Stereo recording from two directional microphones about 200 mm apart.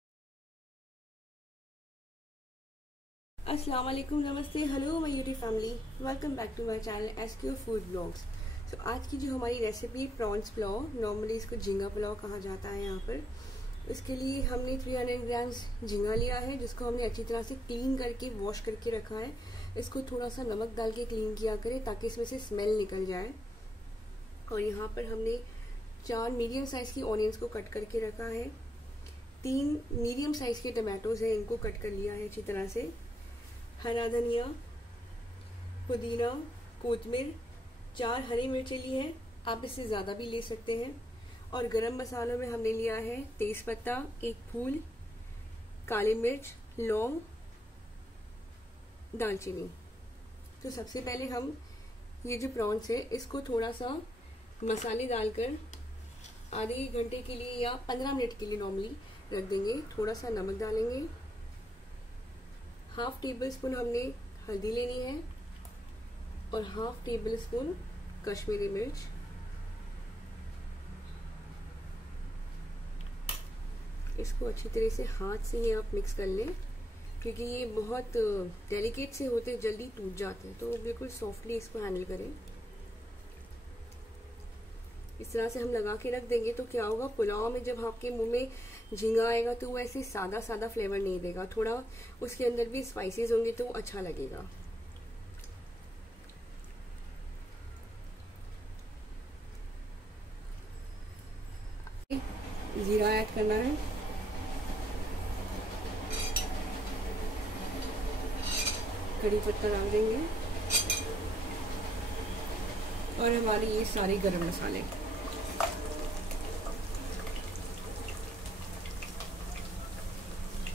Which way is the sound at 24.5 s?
15° left (ahead or behind).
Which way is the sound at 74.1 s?
15° left (ahead or behind).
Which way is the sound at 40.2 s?
25° left (ahead or behind).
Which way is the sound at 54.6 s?
35° left (ahead or behind).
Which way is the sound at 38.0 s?
25° left (ahead or behind).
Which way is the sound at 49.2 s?
15° left (ahead or behind).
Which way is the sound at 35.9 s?
25° left (ahead or behind).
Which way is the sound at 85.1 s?
15° left (ahead or behind).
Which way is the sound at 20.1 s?
20° left (ahead or behind).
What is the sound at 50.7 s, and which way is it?
A woman's voice, 15° left (ahead or behind).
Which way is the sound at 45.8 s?
10° left (ahead or behind).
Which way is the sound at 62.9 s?
20° left (ahead or behind).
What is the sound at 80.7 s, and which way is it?
A woman's voice, 15° left (ahead or behind).